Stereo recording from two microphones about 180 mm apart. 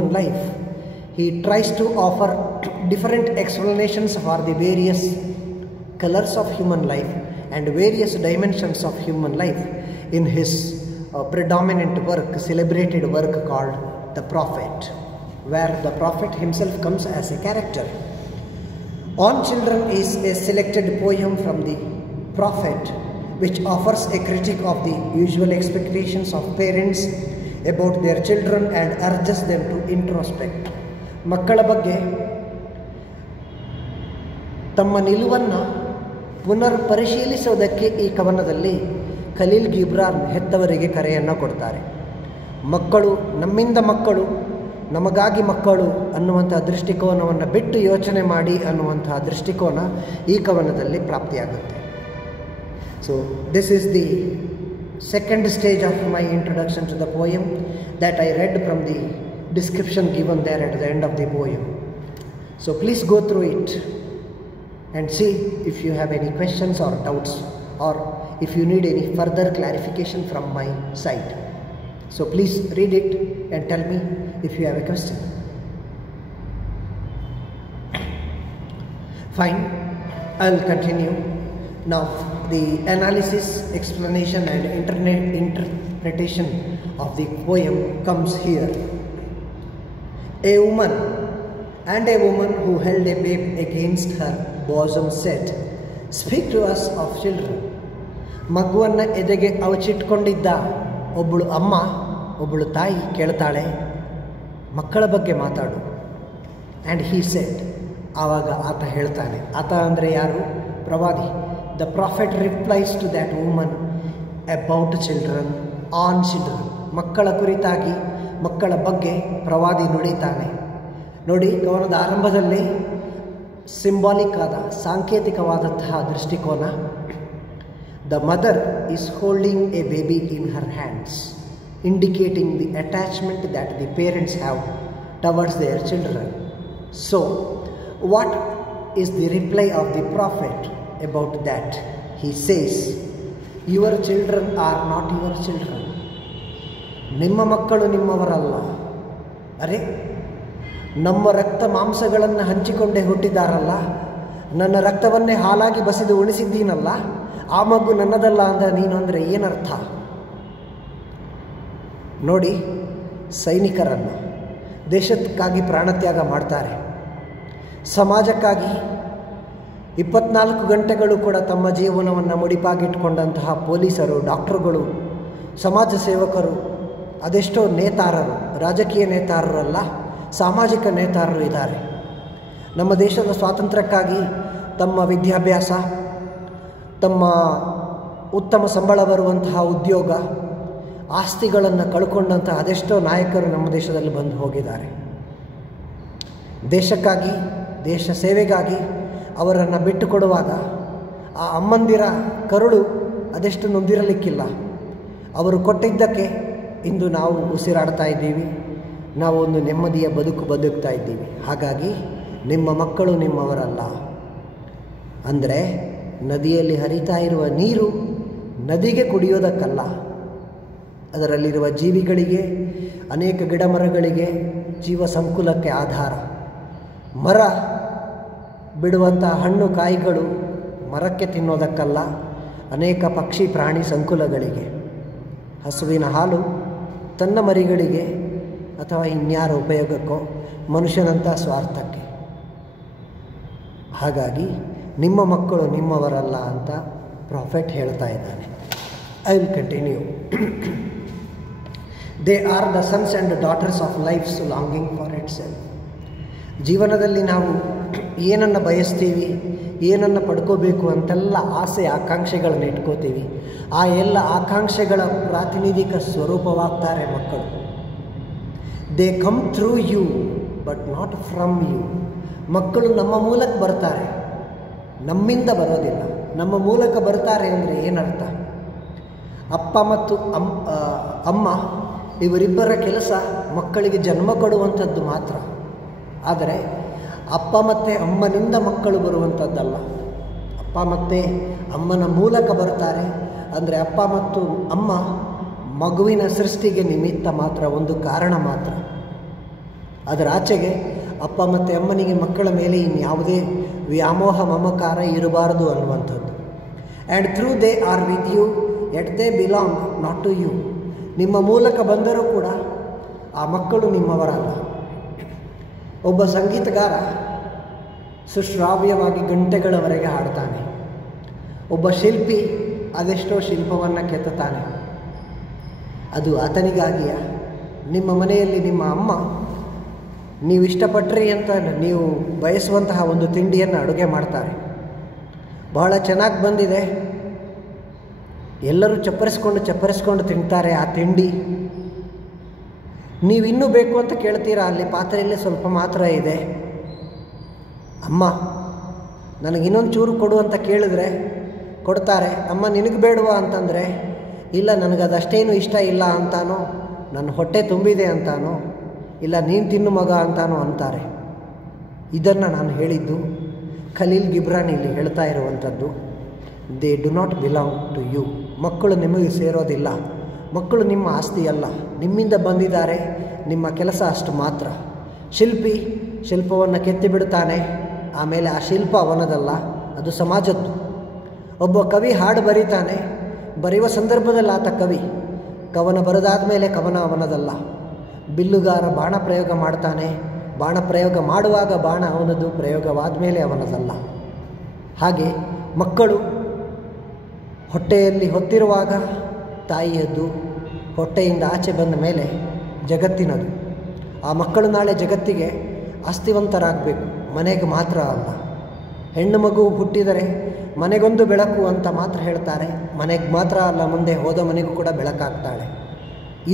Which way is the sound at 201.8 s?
10° left (ahead or behind).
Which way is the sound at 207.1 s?
10° left (ahead or behind).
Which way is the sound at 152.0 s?
25° left (ahead or behind).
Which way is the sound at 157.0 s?
10° left (ahead or behind).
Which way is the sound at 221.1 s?
35° left (ahead or behind).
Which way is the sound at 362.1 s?
10° left (ahead or behind).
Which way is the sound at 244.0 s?
35° left (ahead or behind).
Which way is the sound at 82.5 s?
10° left (ahead or behind).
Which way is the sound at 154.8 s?
10° left (ahead or behind).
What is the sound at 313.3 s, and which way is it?
A man's voice, 10° left (ahead or behind).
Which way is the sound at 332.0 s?
10° left (ahead or behind).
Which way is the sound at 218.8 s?
10° left (ahead or behind).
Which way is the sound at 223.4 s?
30° left (ahead or behind).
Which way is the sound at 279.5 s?
10° left (ahead or behind).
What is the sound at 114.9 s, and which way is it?
A man's voice, 5° left (ahead or behind).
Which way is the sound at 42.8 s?
30° left (ahead or behind).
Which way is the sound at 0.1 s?
10° left (ahead or behind).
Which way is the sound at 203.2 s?
15° left (ahead or behind).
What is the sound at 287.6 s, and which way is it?
A man's voice, 10° left (ahead or behind).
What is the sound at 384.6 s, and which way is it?
A man's voice, 10° left (ahead or behind).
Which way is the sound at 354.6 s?
35° left (ahead or behind).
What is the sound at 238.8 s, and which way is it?
A woman's voice, 30° left (ahead or behind).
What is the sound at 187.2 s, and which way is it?
A man's voice, 10° left (ahead or behind).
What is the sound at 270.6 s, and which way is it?
A man's voice, 30° left (ahead or behind).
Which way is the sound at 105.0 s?
10° left (ahead or behind).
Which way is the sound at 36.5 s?
10° left (ahead or behind).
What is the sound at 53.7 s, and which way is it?
A man's voice, 10° left (ahead or behind).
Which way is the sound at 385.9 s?
35° left (ahead or behind).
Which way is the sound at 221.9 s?
15° left (ahead or behind).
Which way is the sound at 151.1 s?
10° left (ahead or behind).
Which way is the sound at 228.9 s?
10° left (ahead or behind).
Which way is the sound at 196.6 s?
10° left (ahead or behind).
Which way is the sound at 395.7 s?
10° left (ahead or behind).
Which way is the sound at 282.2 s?
5° left (ahead or behind).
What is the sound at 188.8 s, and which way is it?
A woman's voice, 30° left (ahead or behind).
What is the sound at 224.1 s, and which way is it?
A man's voice, 10° left (ahead or behind).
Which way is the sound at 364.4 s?
30° left (ahead or behind).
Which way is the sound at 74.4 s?
10° left (ahead or behind).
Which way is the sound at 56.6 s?
10° left (ahead or behind).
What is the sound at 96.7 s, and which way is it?
A man's voice, 10° left (ahead or behind).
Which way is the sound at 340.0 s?
30° left (ahead or behind).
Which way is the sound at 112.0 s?
10° left (ahead or behind).